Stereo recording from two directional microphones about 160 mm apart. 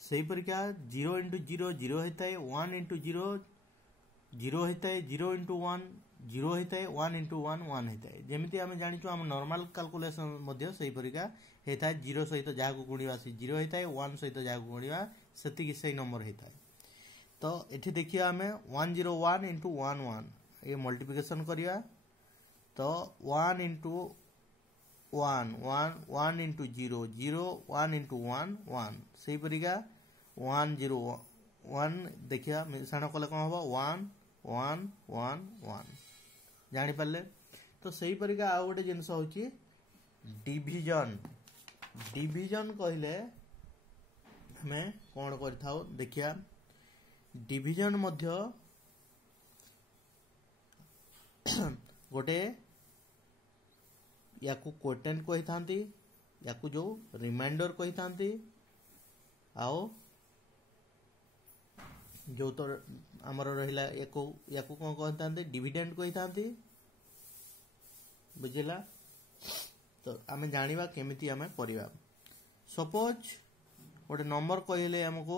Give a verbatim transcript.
से परिका zero into zero zero होता है, वन इंटू जीरो जीरो होता है, जीरो इंटू वन जीरो होता है, वन इंटू वन वन होता है। जमीती आम जानी आम नॉर्मल कैलकुलेशन से परिका होता है जीरो सहित जहाँ को गुणा से जीरो होता है, वन सहित जहाँ को गुणा से सही नंबर होता है। तो ये देखिए आम one zero one into one one ये मल्टीप्लिकेशन करिया तो one into one one one into zero zero one into one one से परिका वन जीरो वन देखिया मिश्रण कले कौन हम वन वन वन वन जापारे। तो सही परिका आउ गोटे जिनस हूँ डिविजन डिविजन कहले हमें कौन कर देखिया डिविजन मध्य गोटे या क्वोटेंट कही था या जो रिमाइंडर कही था आओ जो तो आमर रहा या कौन कहते डिविडेंड कही था बुझला। तो आम जाना केमिति आम करवा सपोज गोटे नंबर कहले हमको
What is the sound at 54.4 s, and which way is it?
Speech, 25° left (ahead or behind).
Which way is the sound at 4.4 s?
15° left (ahead or behind).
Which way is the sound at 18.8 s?
20° left (ahead or behind).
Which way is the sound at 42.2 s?
20° left (ahead or behind).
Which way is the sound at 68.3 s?
25° left (ahead or behind).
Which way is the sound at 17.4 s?
25° left (ahead or behind).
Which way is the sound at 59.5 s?
25° left (ahead or behind).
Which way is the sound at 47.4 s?
25° left (ahead or behind).